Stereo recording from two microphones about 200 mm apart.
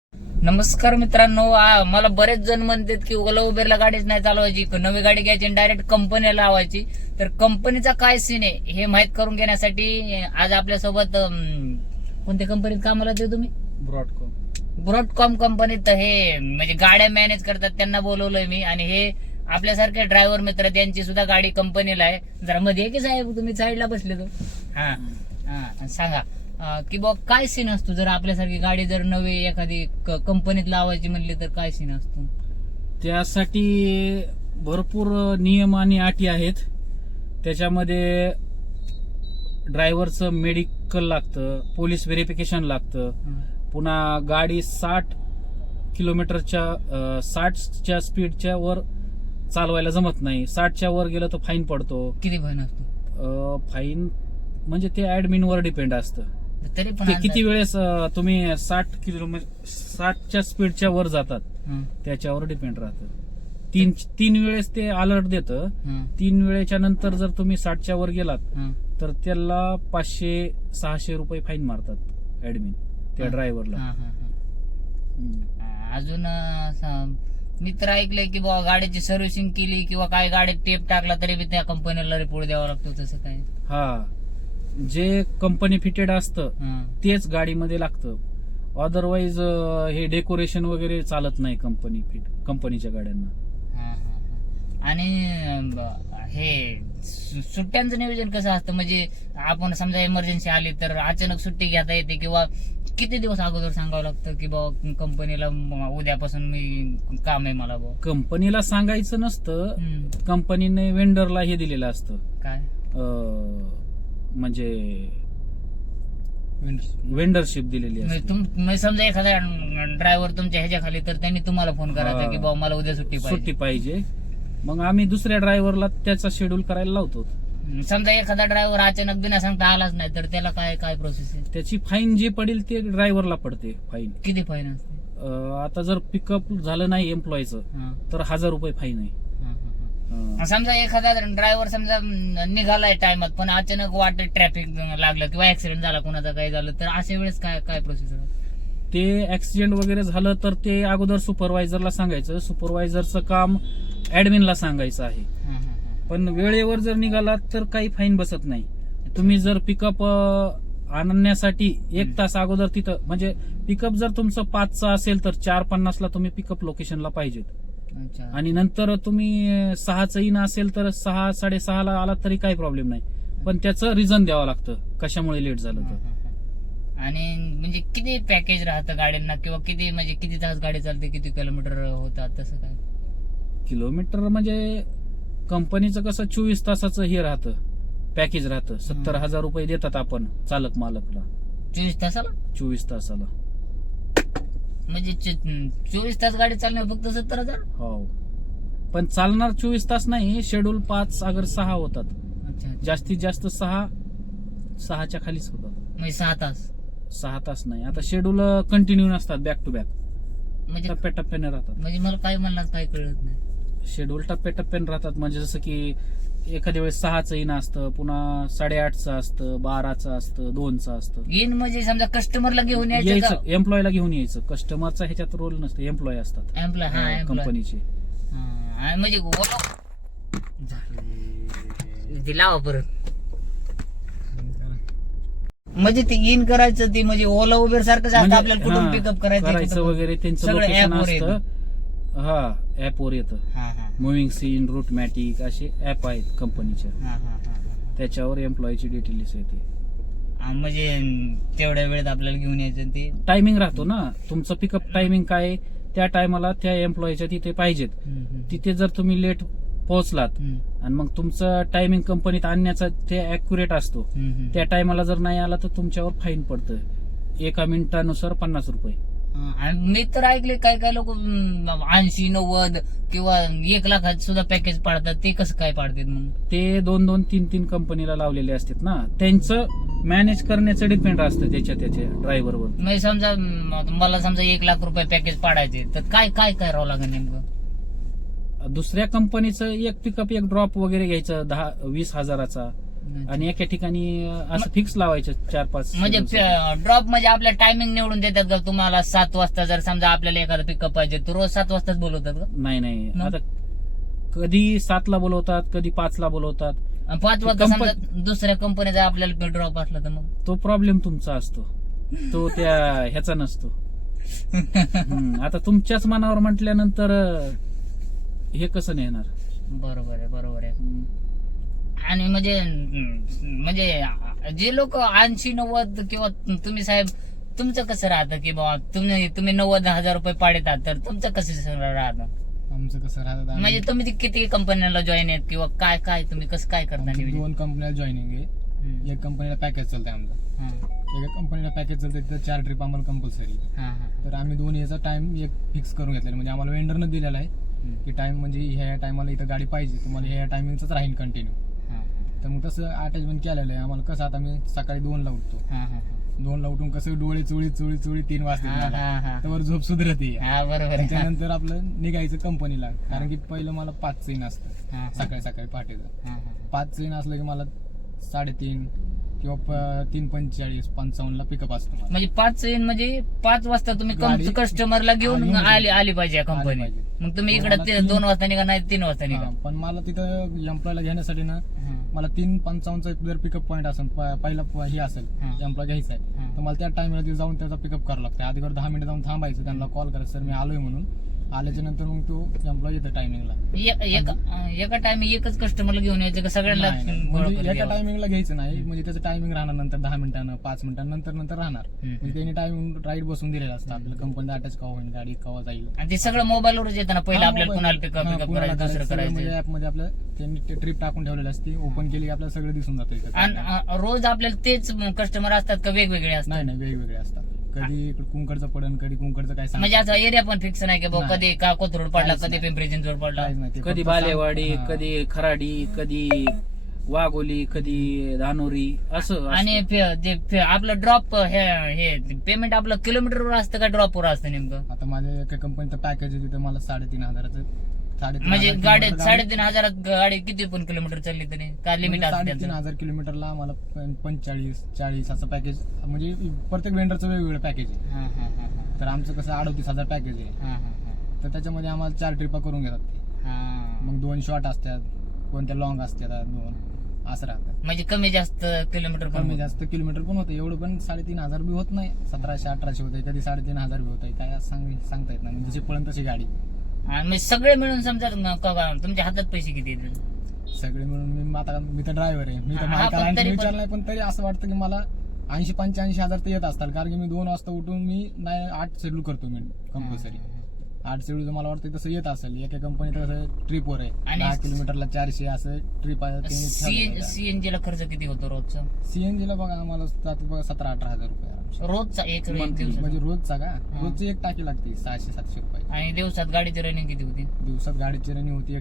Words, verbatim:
नमस्कार मित्रांनो, मला बरेच जण म्हणतात की ओला उबेरला गाडीच नाही चालवायची, नवी गाडी घ्यायची आणि डायरेक्ट कंपनीला लावायची. तर कंपनीचा काय सीन आहे हे माहित करून घेण्यासाठी आज आपल्यासोबत कोणत्या कंपनीत कामाला होते तुम्ही? ब्रॉडकॉम ब्रॉडकॉम कंपनीत हे म्हणजे गाड्या मॅनेज करतात, त्यांना बोलवलंय मी. आणि हे आपल्यासारखे ड्रायव्हर मित्र, त्यांची सुद्धा गाडी कंपनीला आहे. जरा मध्ये की साहेब तुम्ही साईडला बसले तो हा हा सांगा की बघ काय सीन असतो जर आपल्यासारखी गाडी जर नवी एखादी कंपनीत लावायची म्हणली तर काय सीन असतो? त्यासाठी भरपूर नियम आणि अटी आहेत. त्याच्यामध्ये ड्रायव्हरचं मेडिकल लागतं, पोलीस व्हेरिफिकेशन लागतं, पुन्हा गाडी साठ किलोमीटरच्या साठच्या स्पीडच्या वर चालवायला जमत नाही. साठच्या वर गेलं तर फाईन पडतो. किती फाईन असतो? फाईन म्हणजे ते ऍडमिन वर डिपेंड असतं. तरी पण किती वेळेस तुम्ही साठ किलोमीटर साठच्या स्पीडच्या वर जातात त्याच्यावर डिपेंड राहतं. तीन तीन वेळेस ते अलर्ट देतं. तीन वेळेच्या नंतर जर तुम्ही साठच्या वर गेलात तर त्याला पाचशे सहाशे रुपये फाईन मारतात ऍडमिन त्या ड्रायव्हरला. अजून मी तर ऐकलंय की बाबा गाडीची सर्व्हिसिंग केली किंवा काय गाडीत टेप टाकला तरी बी त्या कंपनीला रिपोर्ट द्यावा लागतो, तसं काय? हा, जे कंपनी फिटेड असतं तेच गाडीमध्ये लागतं. अदरवाईज हे डेकोरेशन वगैरे चालत नाही कंपनी फिट कंपनीच्या गाड्यांना. आणि हे सुट्ट्यांचं नियोजन कसं असतं? म्हणजे आपण समजा इमर्जन्सी आली तर अचानक सुट्टी घेता येते किंवा किती दिवस अगोदर सांगावं लागतं की बाबा कंपनीला उद्यापासून मी काम आहे मला? बाबा कंपनीला सांगायचं नसतं, कंपनीने वेंडरला हे दिलेलं असतं. काय म्हणजे वेंडरशिप दिलेली असते. समजा एखादा ड्रायव्हर तुमच्या ह्याच्या खाली तर त्यांनी तुम्हाला फोन करायचा की बाबा मला उद्या सुट्टी सुट्टी पाहिजे, मग आम्ही दुसऱ्या ड्रायव्हरला त्याचा शेड्यूल करायला लावतो. समजा एखादा ड्रायव्हर अचानक बिना सांगता आलाच नाही तर त्याला काय काय प्रोसेस आहे? त्याची फाईन जे पडेल ते ड्रायव्हरला पडते. फाईन किती फाईन असते? आता जर पिकअप झालं नाही एम्प्लॉयचं तर हजार रुपये फाईन आहे. समजा एखादा ड्रायव्हर समजा निघालाय टायमात पण अचानक वाटेत ट्रॅफिक लागलं किंवा ऍक्सिडेंट झाला, कोणाचा काही झालं तर अशा वेळेस काय काय प्रोसेस? ते ऍक्सिडेंट वगैरे झालं तर ते अगोदर सुपरवायझरला सांगायचं. सुपरवायझरचं काम ऍडमिनला सांगायचं आहे. पण वेळेवर जर निघालात तर काही फाईन बसत नाही. तुम्ही जर पिकअप आणण्यासाठी एक तास अगोदर तिथं, म्हणजे पिकअप जर तुमचं पाचचं असेल तर चार पन्नासला तुम्ही पिकअप लोकेशनला पाहिजेत. आणि नंतर तुम्ही सहाचं इन असेल तर सहा साडेसहाला आलात तरी काही प्रॉब्लेम नाही, पण त्याचं रिझन द्यावं लागतं कशामुळे लेट झालं तर. आणि म्हणजे किती पॅकेज राहतं गाड्यांना किंवा किती म्हणजे किती तास गाडी चालते, किती किलोमीटर होतात तसं काय? किलोमीटर म्हणजे कंपनीचं कसं चोवीस तासाचं हे राहतं, पॅकेज राहतं. सत्तर हजार रुपये देतात आपण चालक मालकला चोवीस तासाला. चोवीस तासाला म्हणजे चोवीस तास गाडी चालणार फक्त सत्तर हजार? हो, पण चालणार चोवीस तास नाही. शेड्यूल पाच अगर सहा होतात. अच्छा, जास्तीत जास्त सहा सहाच्या खालीच होतात. म्हणजे सहा तास सहा तास नाही. आता शेड्यूल कंटिन्यू नसतात, बॅक टू बॅक, म्हणजे टप्प्याटप्प्याने राहतात. म्हणजे मला काय म्हणणार काय कळत नाही. शेड्यूल टप्प्याटप्प्याने राहतात. म्हणजे जसं की एखाद्या वेळेस सहाचं इन असतं, पुन्हा साडेआठचं असतं, बाराचं असतं, दोनचं असतं. इन म्हणजे समजा कस्टमरला घेऊन यायचं, एम्प्लॉयला घेऊन यायचं. कस्टमरचा ह्याच्यात रोल नसतं, एम्प्लॉय असतात एम्प्लॉय कंपनीचे. म्हणजे लावा परत म्हणजे ते इन करायचं, ती म्हणजे ओला उबेर सारखं आपल्याला कुठून पिकअप करायचं वगैरे त्यांचं लोकेशन असतं. हा, ऍपवर येतं. मुव्हिंग सीन, रूट मॅटिक असे ऍप आहेत कंपनीच्या, त्याच्यावर एम्प्लॉयची डिटेल्स येते. म्हणजे तेवढ्या वेळेत आपल्याला घेऊन यायचं. ते टायमिंग राहतो ना तुमचं, पिकअप टायमिंग काय त्या टायमाला त्या एम्प्लॉयच्या तिथे पाहिजेत. तिथे जर तुम्ही लेट पोहोचलात आणि मग तुमचं टायमिंग कंपनीत आणण्याचा ते अॅक्युरेट असतो, त्या टायमाला जर नाही आला तर तुमच्यावर फाईन पडतं, एका मिनिटानुसार पन्नास रुपये. मी तर ऐकले काय काय लोक ऐंशी नव्वद किंवा एक लाखात सुद्धा पॅकेज पाडतात, ते कसं काय पाडतात मग? ते दोन दोन तीन तीन कंपनीला लावलेले असतात ना, त्यांचं मॅनेज करण्याचं डिपेंड असतं त्याच्या त्याच्या ड्रायव्हरवर. म्हणजे समजा मला समजा एक लाख रुपये पॅकेज पाडायचे तर काय काय करावं लागेल नेमकं? दुसऱ्या कंपनीचं एक पिकअप एक ड्रॉप वगैरे घ्यायचं दहा वीस हजाराचा आणि एका ठिकाणी असं फिक्स लावायचं चार पाच. म्हणजे ड्रॉप म्हणजे आपल्या टायमिंग निवडून देतात का तुम्हाला? सात वाजता जर समजा आपल्याला एखादा पिकअप पाहिजे तर रोज सात वाजताच बोलवतात का? नाही नाही, आता कधी सातला बोलवतात, कधी पाचला बोलवतात. पाच वाजता दुसऱ्या कंपनीचा आपल्याला ड्रॉप असला तर मग तो प्रॉब्लेम तुमचा असतो, तो त्या ह्याचा नसतो. आता तुमच्याच मनावर म्हटल्यानंतर हे कसं नेणार? बरोबर आहे बरोबर आहे. आणि म्हणजे म्हणजे जे लोक ऐंशी नव्वद किंवा तुम्ही साहेब तुमचं कसं राहतं की बाबा तुम्ही तुम्ही नव्वद हजार रुपये पाडतात तर तुमचं कसं राहतं? आमचं कसं राहतं म्हणजे तुम्ही किती कंपन्यांना जॉईन आहेत किंवा काय काय तुम्ही कसं काय करता? दोन कंपन्या जॉईनिंग आहे, एक कंपनीला पॅकेज चालतंय आमचा, एका कंपनीला पॅकेज चालतंय तिथं चार ट्रिप आम्हाला कंपल्सरी. तर आम्ही दोन याचा टाइम एक फिक्स करून घेतलेला, म्हणजे आम्हाला वेंडरनं दिलेला आहे की टाइम म्हणजे ह्या टायमाला इथं गाडी पाहिजे तुम्हाला, ह्या टायमिंगचाच राहील कंटिन्यू. तर मग तसं अटॅचमेंट केलेलं आहे आम्हाला. कसं आता मी सकाळी दोनला उठतो, दोनला उठून कसं डोळे चोळी चोळी चोळी तीन वाजता त्यावर झोप सुधरते. त्यानंतर आपलं निघायचं कंपनीला, कारण की पहिलं मला पाच चेन असतं सकाळी सकाळी पहाटेचं. पाच चेन असलं की मला साडेतीन किंवा तीन पंचेचाळीस पंचावन्नला पिकअप असतो. म्हणजे पाच चेन म्हणजे पाच वाजता तुम्ही कस्टमरला घेऊन आली आली पाहिजे कंपनी. मग तुम्ही इकडे दोन वाजता निघा नाही तीन वाजता निघा. पण मला तिथं एम्प्लॉयला घेण्यासाठी ना मला तीन पंचावन्नचा जर पिकअप पॉईंट असेल पहिला हे असेल एम्प्लॉय घ्यायचा आहे तर मला त्या टाइमला जाऊन त्याचा पिकअप करावं लागतं. आधी दहा मिनिटं जाऊन थांबायचं, त्यांना कॉल करायचं सर मी आलोय म्हणून. आल्याच्या नंतर मग तो एम्प्लॉय येतो टायमिंगला. एका टायमिंग एकच कस्टमरला घेऊन यायचं का सगळ्यांना? एका टायमिंगला घ्यायचं नाही, म्हणजे त्याचं टायमिंग राहणार नंतर दहा मिनिटानं पाच मिनिटांनंतर नंतर राहणार. म्हणजे त्यांनी टायमिंग राईड बसून दिलेला असतं आपल्याला, कंपनीला अटॅच कवा होईल गाडी कवा जाईल. आणि ते सगळं मोबाईलवरच येतं ना, पहिलं आपल्याला कुणाला पिकअप पिकअप करायचं दुसरं करायचं. म्हणजे ऍपमध्ये आपल्या त्यांनी ट्रिप टाकून ठेवलेली असते, ओपन केली आपल्याला सगळं दिसून जातं. आणि रोज आपल्याला तेच कस्टमर असतात का वेगवेगळे असतात? नाही नाही, वेगवेगळे असतात. कधी कुंकडचं पडन कधी कुंकडचं काय म्हणजे आता एरिया पण फिक्स नाही की बाबा कधी का कोथरूड पडला कधी पिंपरी चिंचवड पडला, कधी बालेवाडी कधी खराडी कधी वाघोली कधी धानोरी असं. आणि आपलं ड्रॉप हे पेमेंट आपलं किलोमीटरवर असतं का ड्रॉपवर असतं नेमकं? आता माझ्या एका कंपनीचं पॅकेज आहे तिथे मला साडेतीन हजाराचं म्हणजे गाडी साडेतीन हजारात गाडी किती पण किलोमीटर चालली तरी काय लिमिट असतं? साडेतीन हजार किलोमीटरला मला पंचेचाळीस चाळीस असं पॅकेज, म्हणजे प्रत्येक वेंडरचं वेगवेगळं पॅकेज आहे. तर आमचं कसं अडतीस हजार पॅकेज आहे, तर त्याच्यामध्ये आम्हाला चार ट्रिपा करून घेतात ते. मग दोन शॉर्ट असतात, कोणत्या लॉंग असतात दोन, असं राहतं. म्हणजे कमी जास्त किलोमीटर कमी जास्त किलोमीटर पण होतं. एवढं पण साडेतीन हजार बी होत नाही, सतराशे अठराशे होत आहे, कधी साडेतीन हजार बी होत आहे, काय सांगता येत नाही. जशी पळण तशी गाडी. आणि सगळे मिळून समजा तुमच्या हातात पैसे किती येतील? सगळे मिळून मी आता मी तर ड्रायव्हर आहे, मी तर मालकाला विचार नाही, पण तरी असं वाटतं की मला ऐंशी पंच्याऐंशी हजार तर येत असतात. कारण की मी दोन वाजता उठून मी नाही आठ शेड्यूल करतो मी कंपल्सरी. आठ शेड्यूल मला वाटतं तसं येत असेल. एका कंपनीत कसं ट्रिपवर आहे दहा किलोमीटरला चारशे असं ट्रिप आहे. सीएनजी ला खर्च किती होतो रोजचा? सीएनजी ला बघा आम्हाला बघा सतरा अठरा हजार रुपये रोजचा. एक म्हणजे रोजचा का? रोजची एक टाकी लागते सहाशे सातशे रुपये. आणि दिवसात गाडीची रनिंग किती होती? दिवसात गाडीची रनिंग होती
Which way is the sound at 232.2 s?
10° left (ahead or behind).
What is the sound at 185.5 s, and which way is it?
A man's voice, centre (ahead or behind).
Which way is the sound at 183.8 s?
Centre (ahead or behind).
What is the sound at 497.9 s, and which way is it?
A man's voice, 30° right (ahead or behind).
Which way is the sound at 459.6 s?
30° right (ahead or behind).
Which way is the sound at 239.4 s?
Centre (ahead or behind).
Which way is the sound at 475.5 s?
30° right (ahead or behind).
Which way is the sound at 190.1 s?
5° left (ahead or behind).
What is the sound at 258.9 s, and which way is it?
Speech, 5° right (ahead or behind).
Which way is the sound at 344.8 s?
30° right (ahead or behind).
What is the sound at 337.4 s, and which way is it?
Speech, 30° right (ahead or behind).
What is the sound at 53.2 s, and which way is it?
Speech, centre (ahead or behind).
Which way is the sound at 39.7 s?
Centre (ahead or behind).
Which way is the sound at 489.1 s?
30° right (ahead or behind).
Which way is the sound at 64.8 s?
Centre (ahead or behind).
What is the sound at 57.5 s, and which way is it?
Speech, centre (ahead or behind).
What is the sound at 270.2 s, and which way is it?
Speech, 15° left (ahead or behind).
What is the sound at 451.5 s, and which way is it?
A man's voice, 30° right (ahead or behind).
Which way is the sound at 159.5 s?
Centre (ahead or behind).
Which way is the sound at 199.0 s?
Centre (ahead or behind).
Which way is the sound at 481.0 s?
30° right (ahead or behind).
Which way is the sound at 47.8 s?
Centre (ahead or behind).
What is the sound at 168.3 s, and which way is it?
Speech, centre (ahead or behind).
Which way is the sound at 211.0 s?
Centre (ahead or behind).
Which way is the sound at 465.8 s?
30° right (ahead or behind).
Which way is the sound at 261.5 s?
Centre (ahead or behind).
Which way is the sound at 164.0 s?
5° right (ahead or behind).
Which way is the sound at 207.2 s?
Centre (ahead or behind).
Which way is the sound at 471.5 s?
30° right (ahead or behind).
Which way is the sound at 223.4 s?
5° right (ahead or behind).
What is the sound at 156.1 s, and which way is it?
Speech, centre (ahead or behind).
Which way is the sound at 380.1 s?
30° right (ahead or behind).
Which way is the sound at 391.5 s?
35° right (ahead or behind).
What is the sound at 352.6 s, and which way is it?
Speech, 30° right (ahead or behind).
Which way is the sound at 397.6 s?
30° right (ahead or behind).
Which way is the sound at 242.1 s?
Centre (ahead or behind).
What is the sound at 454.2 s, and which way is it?
A man's voice, 30° right (ahead or behind).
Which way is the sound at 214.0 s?
Centre (ahead or behind).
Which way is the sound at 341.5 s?
30° right (ahead or behind).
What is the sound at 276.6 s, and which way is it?
A man's voice, 5° right (ahead or behind).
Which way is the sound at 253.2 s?
5° right (ahead or behind).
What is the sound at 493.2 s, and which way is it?
Speech, 30° right (ahead or behind).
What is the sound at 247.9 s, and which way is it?
Speech, centre (ahead or behind).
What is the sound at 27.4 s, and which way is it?
A woman's voice, 40° left (ahead or behind).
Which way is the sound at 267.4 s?
5° right (ahead or behind).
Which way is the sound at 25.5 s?
15° left (ahead or behind).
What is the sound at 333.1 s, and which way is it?
Speech, 30° right (ahead or behind).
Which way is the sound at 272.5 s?
20° left (ahead or behind).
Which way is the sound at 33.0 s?
Centre (ahead or behind).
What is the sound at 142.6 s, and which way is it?
Speech, 15° left (ahead or behind).